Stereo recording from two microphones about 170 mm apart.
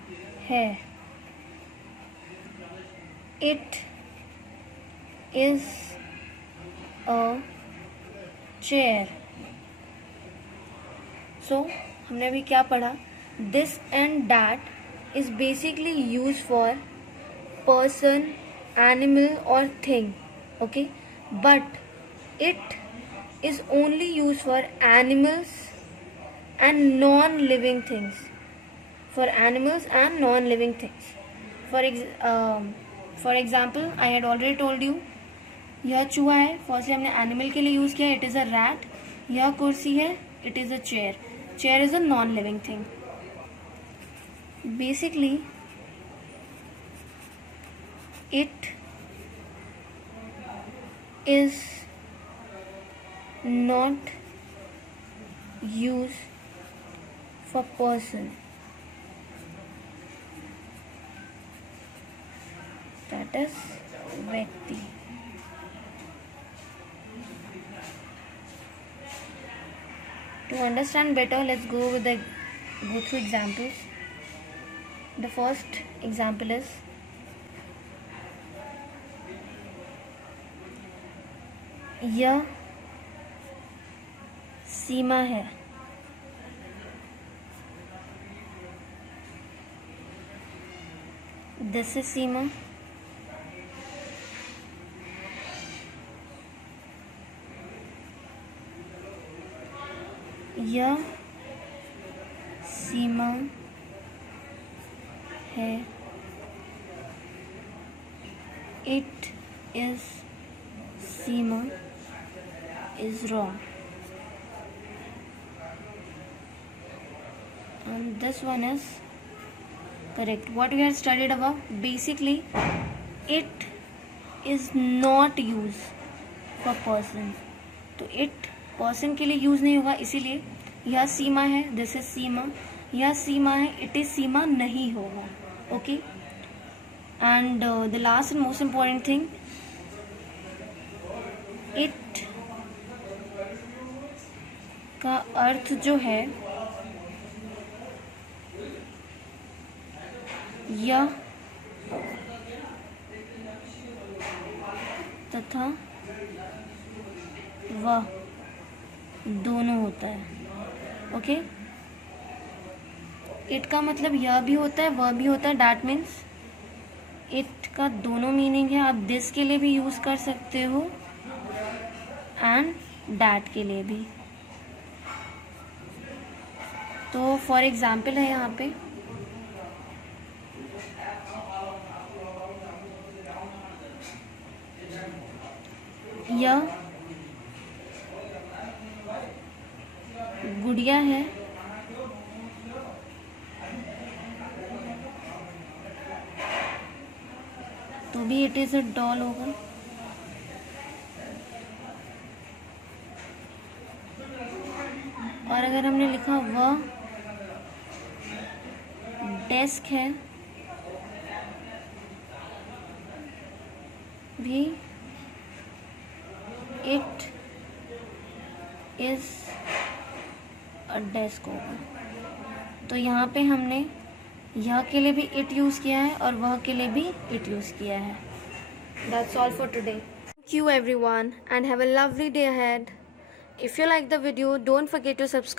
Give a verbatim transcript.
है। It is a chair. So हमने अभी क्या पढ़ा? This and that is basically used for person, animal or thing. Okay, but it is only used for animals and non-living things. For animals and non-living things. For ex- um, for example, I had already told you. यह चूहा है, firstly हमने animal के लिए use किया, it is a rat. यह कुर्सी है, it is a chair. Chair is a non living thing. Basically it is not use for person. That is व्यक्ति. To understand better, let's go with the go through examples. The first example is यह सीमा है. This is सीमा. यह सीमा है. It is Seema is wrong. And this one is correct. What we have studied above, basically it is not used for person. तो it person के लिए use नहीं होगा, इसीलिए यह सीमा है, दिस इज सीमा. यह सीमा है, इट इज सीमा नहीं होगा. Okay. And the last and most important thing, it का अर्थ जो है यह तथा वह दोनों होता है. ओके. इट का मतलब यह भी होता है, वह भी होता है. डैट मीन्स इट का दोनों मीनिंग है. आप दिस के लिए भी यूज़ कर सकते हो एंड डैट के लिए भी. तो फॉर एग्जाम्पल है यहाँ पे यह गुड़िया है. तो भी इट इज अ डॉल होगा. और अगर हमने लिखा वह डेस्क है, भी इट इज डेस्क होगा. तो यहाँ पे हमने यह के लिए भी इट यूज़ किया है और वह के लिए भी इट यूज़ किया है. That's all for today. Thank you everyone and have a lovely day ahead. If you like the video, don't forget to subscribe.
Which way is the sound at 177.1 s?
35° right (ahead or behind).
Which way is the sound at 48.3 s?
50° right (ahead or behind).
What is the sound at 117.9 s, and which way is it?
A woman's voice, 35° right (ahead or behind).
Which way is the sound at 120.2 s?
35° right (ahead or behind).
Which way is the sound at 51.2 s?
50° right (ahead or behind).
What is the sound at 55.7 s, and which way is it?
Speech, 50° right (ahead or behind).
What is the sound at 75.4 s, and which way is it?
A woman's voice, 55° right (ahead or behind).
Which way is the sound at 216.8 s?
35° right (ahead or behind).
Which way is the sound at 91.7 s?
40° right (ahead or behind).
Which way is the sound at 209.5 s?
35° right (ahead or behind).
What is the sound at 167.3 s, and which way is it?
A woman's voice, 35° right (ahead or behind).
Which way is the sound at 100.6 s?
40° right (ahead or behind).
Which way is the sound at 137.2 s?
35° right (ahead or behind).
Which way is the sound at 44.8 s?
50° right (ahead or behind).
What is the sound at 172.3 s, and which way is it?
A woman's voice, 35° right (ahead or behind).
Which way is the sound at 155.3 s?
35° right (ahead or behind).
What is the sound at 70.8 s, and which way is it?
A woman's voice, 50° right (ahead or behind).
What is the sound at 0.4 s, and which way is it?
A woman's voice, 50° right (ahead or behind).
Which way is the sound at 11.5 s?
40° right (ahead or behind).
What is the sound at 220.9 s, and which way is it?
A woman's voice, 30° right (ahead or behind).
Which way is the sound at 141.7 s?
40° right (ahead or behind).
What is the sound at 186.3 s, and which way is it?
A woman's voice, 35° right (ahead or behind).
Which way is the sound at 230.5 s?
85° left.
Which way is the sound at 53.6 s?
50° right (ahead or behind).